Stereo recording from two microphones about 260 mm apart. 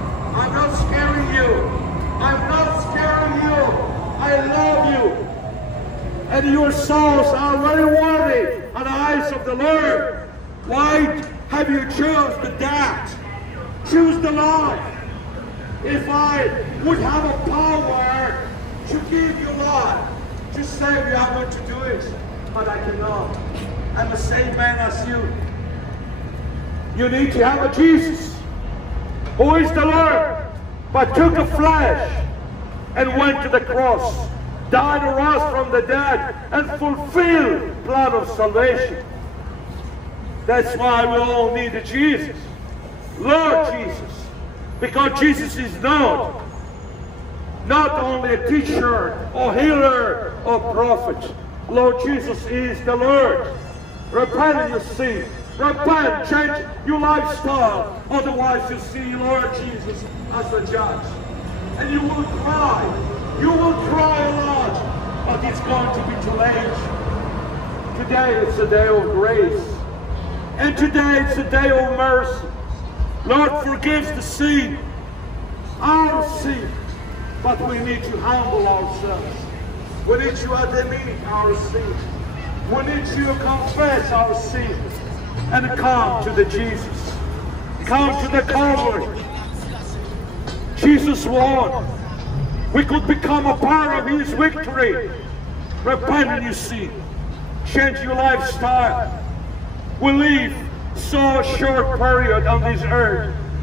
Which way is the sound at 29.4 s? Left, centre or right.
Centre.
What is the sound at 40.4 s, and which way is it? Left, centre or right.
A man's voice, centre.